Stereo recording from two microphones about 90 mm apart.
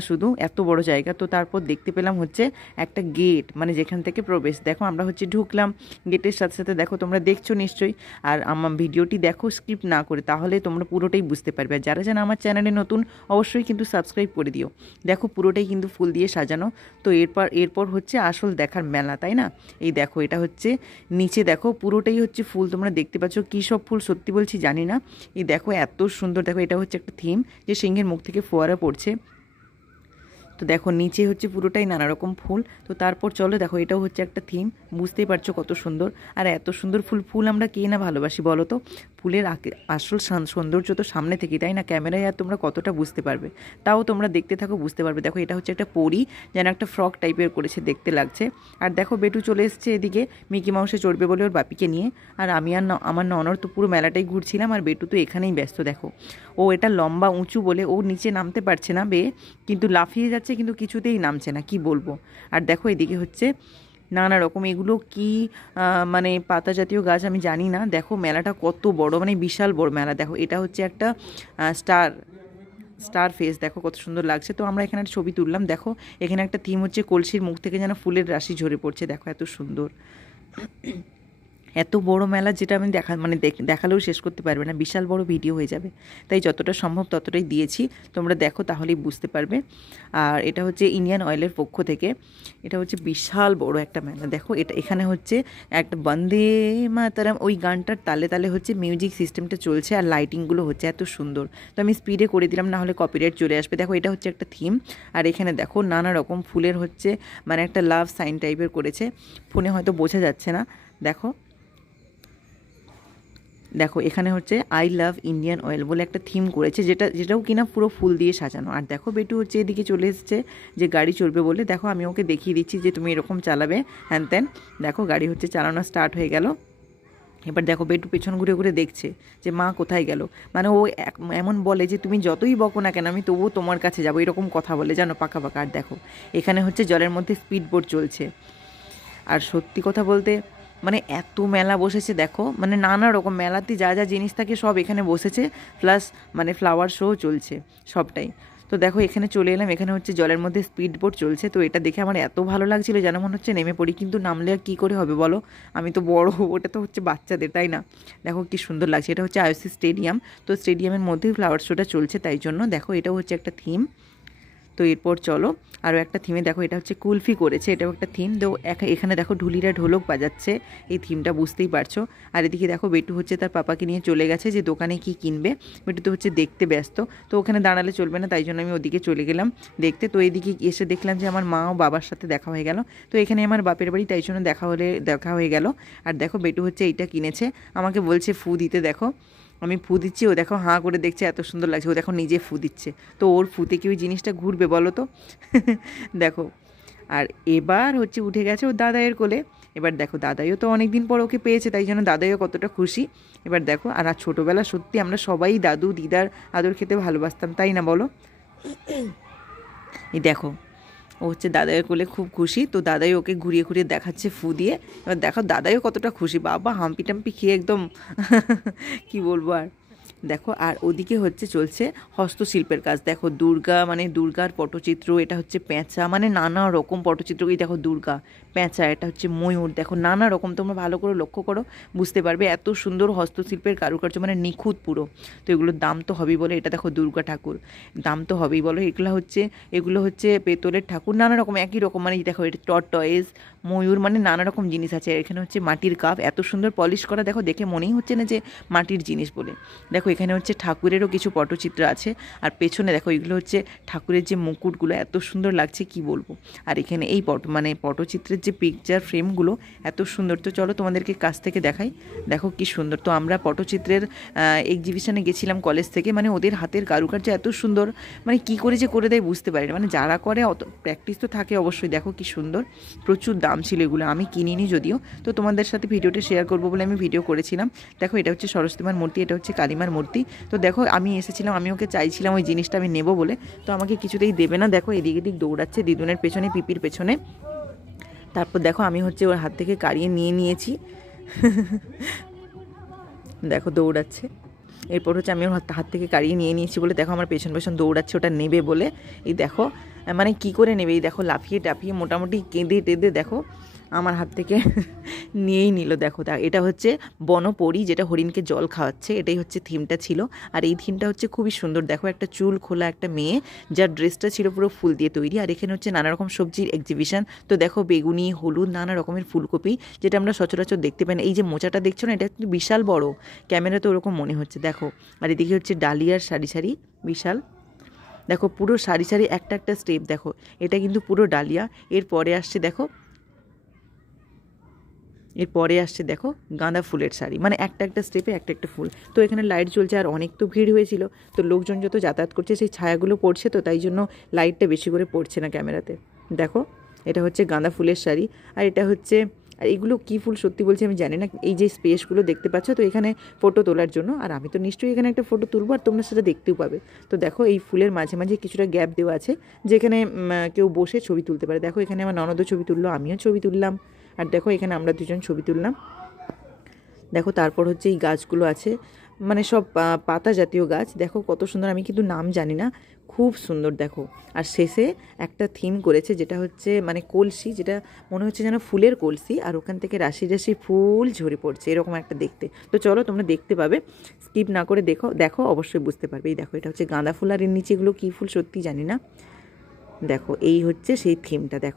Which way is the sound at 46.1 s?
10° left (ahead or behind).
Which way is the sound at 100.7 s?
10° left (ahead or behind).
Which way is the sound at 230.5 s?
20° left (ahead or behind).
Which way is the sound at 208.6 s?
75° left (ahead or behind).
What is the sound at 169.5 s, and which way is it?
Speech, 20° left (ahead or behind).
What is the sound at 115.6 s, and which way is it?
Speech, 30° left (ahead or behind).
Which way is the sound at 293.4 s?
15° left (ahead or behind).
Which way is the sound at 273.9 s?
25° left (ahead or behind).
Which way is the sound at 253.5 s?
10° left (ahead or behind).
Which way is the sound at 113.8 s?
20° left (ahead or behind).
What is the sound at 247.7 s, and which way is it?
Speech, 30° left (ahead or behind).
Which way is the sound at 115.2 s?
15° left (ahead or behind).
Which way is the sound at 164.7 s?
15° left (ahead or behind).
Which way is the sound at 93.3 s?
35° left (ahead or behind).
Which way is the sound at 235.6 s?
25° left (ahead or behind).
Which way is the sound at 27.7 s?
5° left (ahead or behind).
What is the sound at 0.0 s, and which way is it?
Speech, 20° left (ahead or behind).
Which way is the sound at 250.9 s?
15° left (ahead or behind).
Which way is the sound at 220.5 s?
40° left (ahead or behind).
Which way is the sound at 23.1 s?
20° left (ahead or behind).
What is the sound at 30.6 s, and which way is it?
Speech, 25° left (ahead or behind).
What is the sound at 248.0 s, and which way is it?
Speech, 15° left (ahead or behind).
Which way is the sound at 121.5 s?
25° left (ahead or behind).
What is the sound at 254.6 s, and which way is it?
Speech, 30° left (ahead or behind).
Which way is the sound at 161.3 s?
20° left (ahead or behind).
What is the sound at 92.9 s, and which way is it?
Speech, 20° left (ahead or behind).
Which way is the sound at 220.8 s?
30° left (ahead or behind).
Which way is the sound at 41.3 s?
15° left (ahead or behind).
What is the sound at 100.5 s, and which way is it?
Speech, 25° left (ahead or behind).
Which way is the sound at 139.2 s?
25° left (ahead or behind).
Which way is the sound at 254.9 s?
15° left (ahead or behind).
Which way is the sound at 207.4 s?
15° left (ahead or behind).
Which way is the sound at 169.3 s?
30° left (ahead or behind).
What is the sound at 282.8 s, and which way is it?
Speech, 25° left (ahead or behind).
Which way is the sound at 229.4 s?
40° left (ahead or behind).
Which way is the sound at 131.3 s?
35° left (ahead or behind).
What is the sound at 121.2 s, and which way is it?
Speech, 40° left (ahead or behind).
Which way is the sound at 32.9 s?
15° left (ahead or behind).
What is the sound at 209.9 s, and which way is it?
Speech, 5° left (ahead or behind).